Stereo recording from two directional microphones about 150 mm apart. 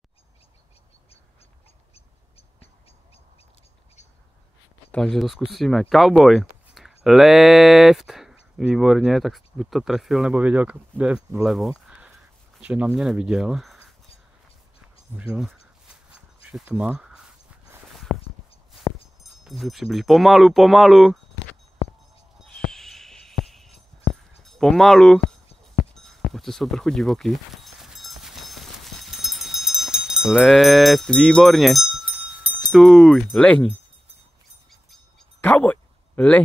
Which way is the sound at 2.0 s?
40° left (ahead or behind).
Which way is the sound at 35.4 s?
10° left (ahead or behind).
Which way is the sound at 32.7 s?
Centre (ahead or behind).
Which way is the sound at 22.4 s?
5° left (ahead or behind).